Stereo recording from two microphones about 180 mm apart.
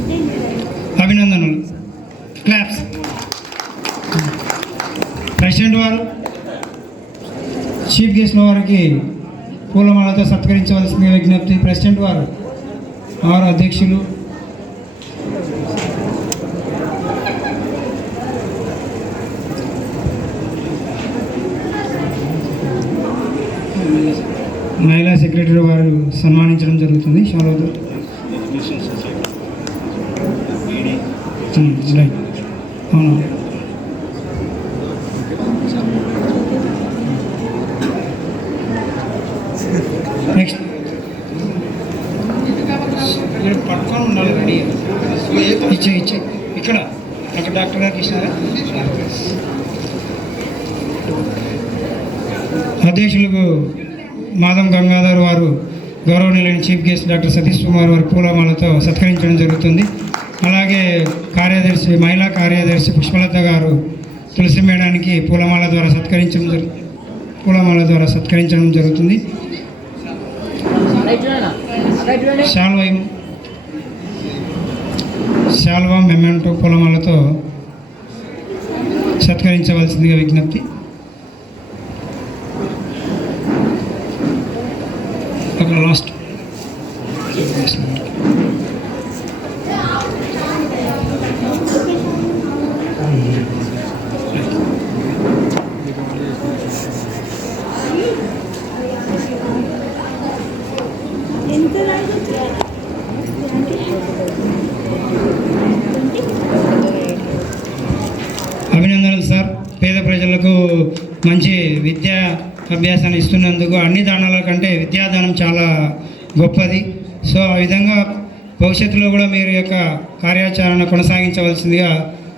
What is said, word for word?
అభినందనలు. Claps. President వారు chief గెస్ట్ల వారికి పూలమాలతో సత్కరించవలసిన విజ్ఞప్తి. ప్రెసిడెంట్ వారు వారు అధ్యక్షులు మహిళా సెక్రటరీ వారు సన్మానించడం జరుగుతుంది. షాలోతో అవును. నెక్స్ట్ పట్టుకొని ఉండాలి. రెడీ ఇచ్చే ఇచ్చే ఇక్కడ అక్కడ డాక్టర్ గారికి ఇచ్చినారా? అధ్యక్షులకు మాధవ్ గంగాధర్ వారు గౌరవనీయులైన chief guest doctor Satish Kumar వారి పూలమాలతో సత్కరించడం జరుగుతుంది. అలాగే కార్యదర్శి మహిళా కార్యదర్శి పుష్పలత గారు తులసి మేడానికి పూలమాల ద్వారా సత్కరించడం జరుగు పూలమాల ద్వారా సత్కరించడం జరుగుతుంది. శాల్వా శాల్వా మెమెంటో పూలమాలతో సత్కరించవలసిందిగా విజ్ఞప్తి. లాస్ట్ అభినందనలు సార్. పేద ప్రజలకు మంచి విద్యా అభ్యాసాన్ని ఇస్తున్నందుకు అన్ని దానాల కంటే విద్యాదానం చాలా గొప్పది. సో ఆ విధంగా భవిష్యత్తులో కూడా మీరు యొక్క కార్యాచరణ కొనసాగించవలసిందిగా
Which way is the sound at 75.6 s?
65° left (ahead or behind).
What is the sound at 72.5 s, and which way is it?
A man's voice, 65° left (ahead or behind).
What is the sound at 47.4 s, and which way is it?
A man's voice, 65° left (ahead or behind).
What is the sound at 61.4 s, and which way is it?
A man's voice, 65° left (ahead or behind).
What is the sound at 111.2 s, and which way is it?
A man's voice, 70° left (ahead or behind).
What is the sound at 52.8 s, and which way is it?
A man's voice, 65° left (ahead or behind).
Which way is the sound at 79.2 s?
70° left (ahead or behind).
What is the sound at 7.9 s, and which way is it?
A man's voice, 70° left (ahead or behind).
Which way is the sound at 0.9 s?
65° left (ahead or behind).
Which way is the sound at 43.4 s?
65° left (ahead or behind).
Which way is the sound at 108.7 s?
70° left (ahead or behind).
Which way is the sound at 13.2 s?
75° left (ahead or behind).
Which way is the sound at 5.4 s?
60° left (ahead or behind).